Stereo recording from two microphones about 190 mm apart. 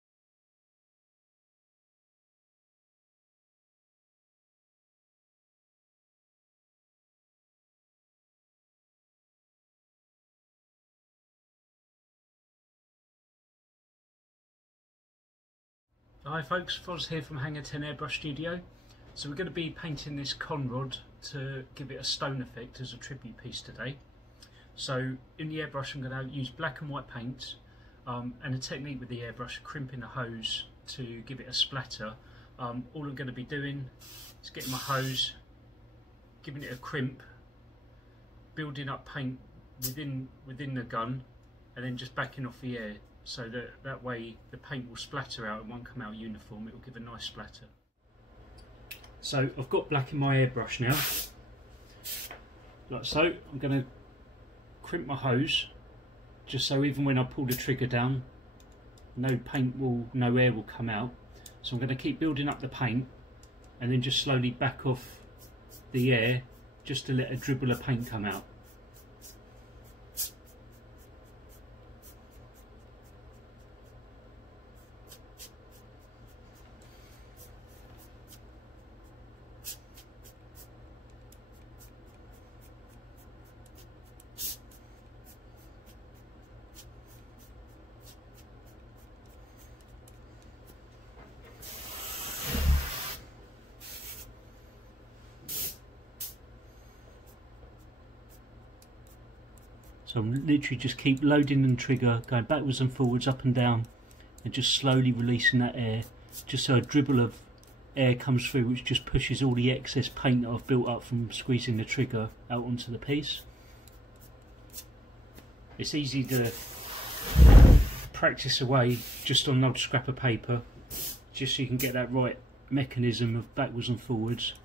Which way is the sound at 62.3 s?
40° right (ahead or behind).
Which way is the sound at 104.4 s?
45° right (ahead or behind).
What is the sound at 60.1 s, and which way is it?
Speech, 35° right (ahead or behind).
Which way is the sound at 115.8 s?
45° right (ahead or behind).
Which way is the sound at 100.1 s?
45° right (ahead or behind).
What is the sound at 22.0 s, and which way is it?
Speech, 5° right (ahead or behind).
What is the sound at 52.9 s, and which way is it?
Speech, 40° right (ahead or behind).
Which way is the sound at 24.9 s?
Centre (ahead or behind).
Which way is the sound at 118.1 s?
45° right (ahead or behind).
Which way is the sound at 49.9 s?
50° right (ahead or behind).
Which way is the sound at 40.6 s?
Centre (ahead or behind).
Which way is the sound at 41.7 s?
Centre (ahead or behind).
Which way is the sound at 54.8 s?
35° right (ahead or behind).